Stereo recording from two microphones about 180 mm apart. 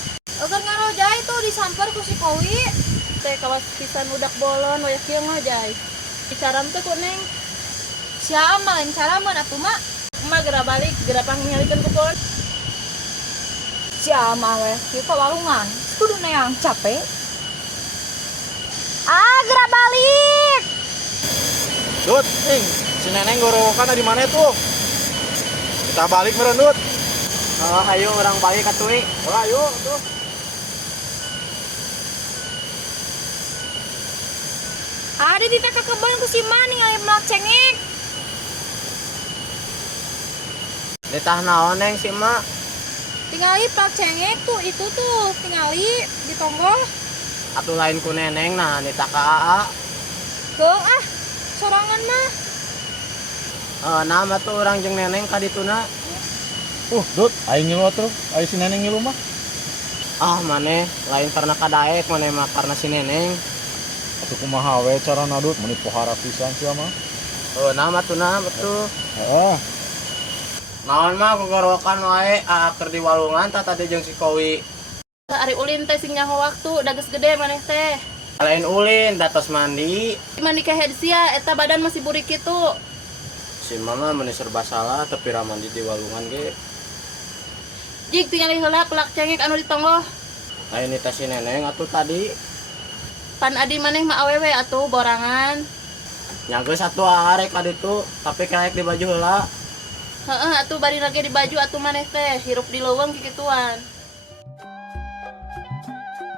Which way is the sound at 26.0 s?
Centre (ahead or behind).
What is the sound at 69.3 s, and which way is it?
Speech, 50° left (ahead or behind).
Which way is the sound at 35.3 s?
40° right (ahead or behind).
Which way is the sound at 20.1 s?
10° right (ahead or behind).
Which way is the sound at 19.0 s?
10° left (ahead or behind).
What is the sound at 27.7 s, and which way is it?
Speech, 20° right (ahead or behind).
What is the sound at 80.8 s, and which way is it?
A woman's voice, 40° right (ahead or behind).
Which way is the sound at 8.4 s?
Centre (ahead or behind).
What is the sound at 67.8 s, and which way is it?
Speech, centre (ahead or behind).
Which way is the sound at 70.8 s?
15° right (ahead or behind).